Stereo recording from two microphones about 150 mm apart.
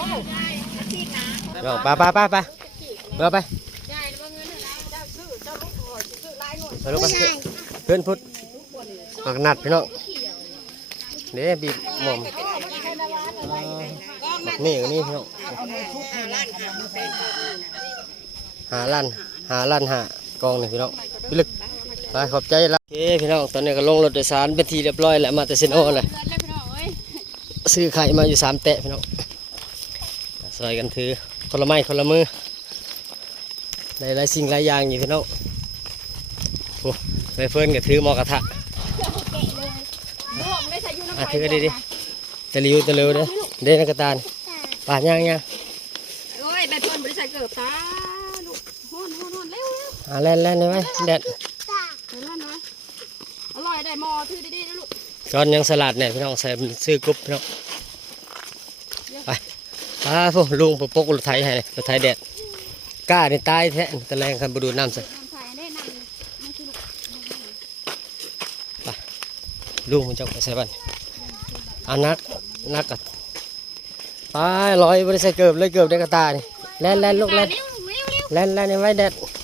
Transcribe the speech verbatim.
เดี๋ยวไปไปไปไปเดี๋ยวไปไปลูกไปเพื่อนพุทธหักนัดพี่น้องเนี่ยบีบหม่อมนี่นี่พี่น้องหาลั่นหาลั่นหากองนี่พี่น้องพี่ลึกไปขอบใจละโอเคพี่น้องตอนนี้ก็ลงรถโดยสารเป็นทีเรียบร้อยแล้วมาแต่เซนโอเลยซื้อไข่มาอยู่สามแตะพี่น้องซอยกันถือคนละไม้คนละมือในหลายสิ่งหลายอย่างอยู่พี่น้องโอ้ไปเพื่อนกับถือหม้อกระทะอ่ะถือดิดิตะลิวตะลิวเด้อเด้นกระตาลป่าย่างย่างโอ้ยไปเพื่อนบริษัทเกิดตาลูกฮ้อนฮ้อนฮ้อนเร็วอ่ะเล่นเล่นเลยไหมแดดอร่อยได้หม้อถือดิดิลูกก่อนยังสลัดเนี่ยพี่น้องใส่ซื้อกรุ๊ปพี่น้องไปอ่าพวกลุงปกรถไถให้รถไถแดดก้าในใต้แท้ตะแรงคันบดูน้ำใส่ไปลุงมันจะใส่บ้านอันนักนักกัดไปลอยบริษัทเกือบเลยเกือบได้กระตานี่แล่นแล่นลูกแล่นแล่นแล่นในไว้แดด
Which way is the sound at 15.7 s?
35° left (ahead or behind).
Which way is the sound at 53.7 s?
20° left (ahead or behind).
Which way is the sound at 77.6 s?
40° left (ahead or behind).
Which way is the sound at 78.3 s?
15° right (ahead or behind).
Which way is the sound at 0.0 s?
20° left (ahead or behind).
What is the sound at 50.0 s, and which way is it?
Speech, 20° right (ahead or behind).